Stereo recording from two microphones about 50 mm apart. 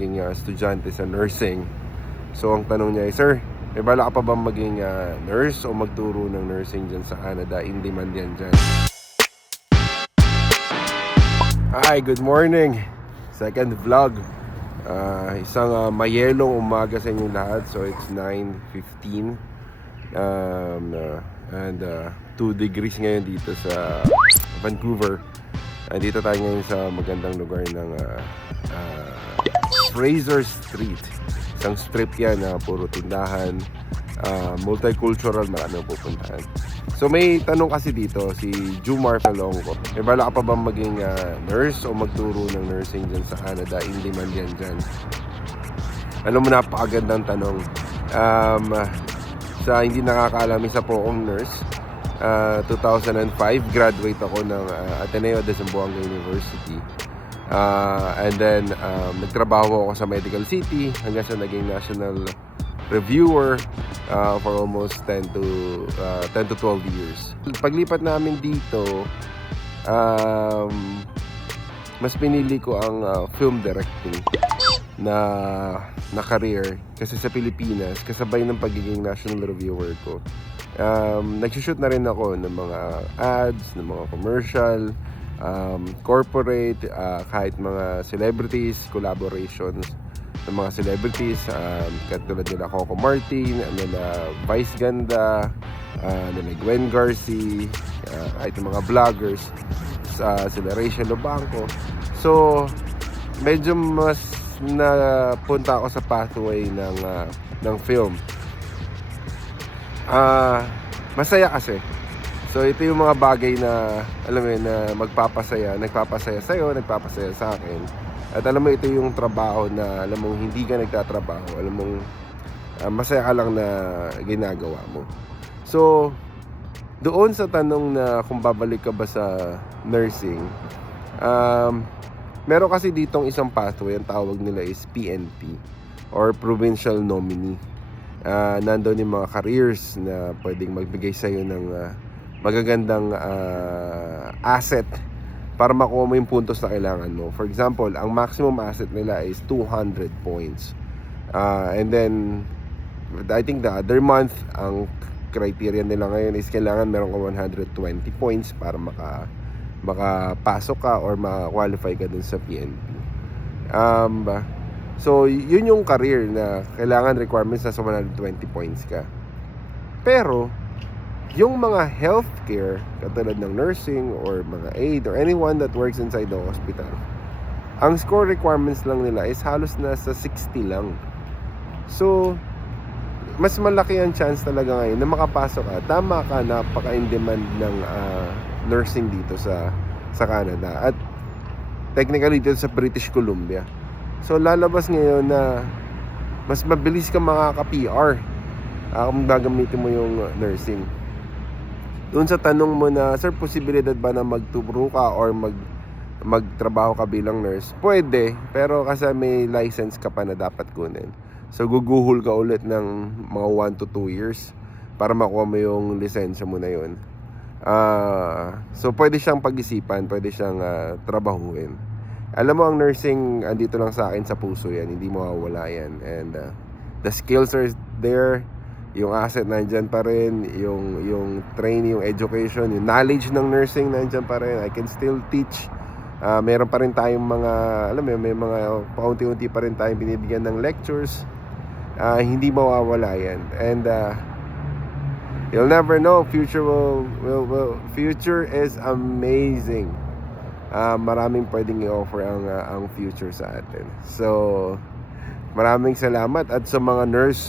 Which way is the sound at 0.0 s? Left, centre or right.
Left.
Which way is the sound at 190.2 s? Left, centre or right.
Left.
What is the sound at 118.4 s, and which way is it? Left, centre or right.
Speech, centre.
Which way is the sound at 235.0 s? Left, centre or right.
Left.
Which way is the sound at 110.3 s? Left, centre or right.
Centre.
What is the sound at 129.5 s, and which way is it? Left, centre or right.
Speech, left.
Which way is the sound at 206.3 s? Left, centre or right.
Left.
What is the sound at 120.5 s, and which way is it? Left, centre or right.
Speech, left.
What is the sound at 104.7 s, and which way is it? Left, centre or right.
Speech, left.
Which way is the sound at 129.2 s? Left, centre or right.
Centre.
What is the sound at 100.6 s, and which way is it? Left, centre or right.
Speech, centre.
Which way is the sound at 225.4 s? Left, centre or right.
Left.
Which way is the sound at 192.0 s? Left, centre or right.
Left.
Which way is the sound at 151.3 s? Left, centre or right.
Centre.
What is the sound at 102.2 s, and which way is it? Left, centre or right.
Speech, left.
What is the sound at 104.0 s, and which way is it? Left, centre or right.
Music, centre.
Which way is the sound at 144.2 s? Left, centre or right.
Left.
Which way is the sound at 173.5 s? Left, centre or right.
Left.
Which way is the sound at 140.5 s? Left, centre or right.
Left.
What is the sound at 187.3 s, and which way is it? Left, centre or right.
Speech, left.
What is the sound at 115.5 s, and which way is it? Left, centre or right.
Speech, left.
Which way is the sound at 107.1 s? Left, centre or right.
Centre.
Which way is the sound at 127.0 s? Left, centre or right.
Left.